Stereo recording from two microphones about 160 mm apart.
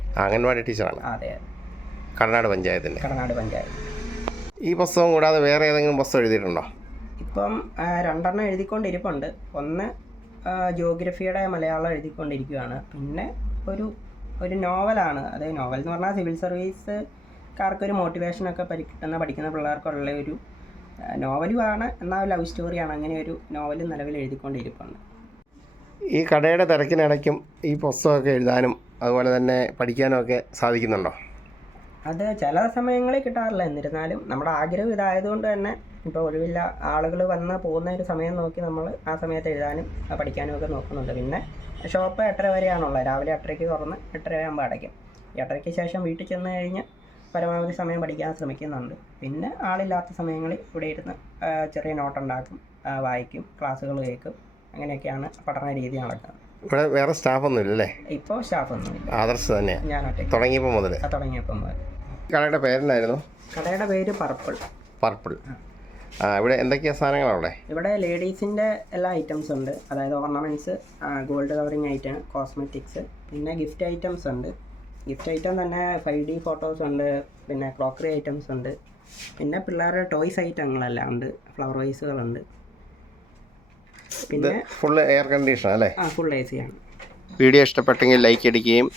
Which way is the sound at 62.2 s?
5° left (ahead or behind).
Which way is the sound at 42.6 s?
15° left (ahead or behind).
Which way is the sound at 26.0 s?
10° left (ahead or behind).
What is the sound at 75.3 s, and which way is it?
Speech, 45° left (ahead or behind).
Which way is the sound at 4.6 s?
10° left (ahead or behind).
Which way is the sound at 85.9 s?
65° left (ahead or behind).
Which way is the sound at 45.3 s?
5° left (ahead or behind).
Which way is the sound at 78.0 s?
80° left.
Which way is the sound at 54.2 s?
20° left (ahead or behind).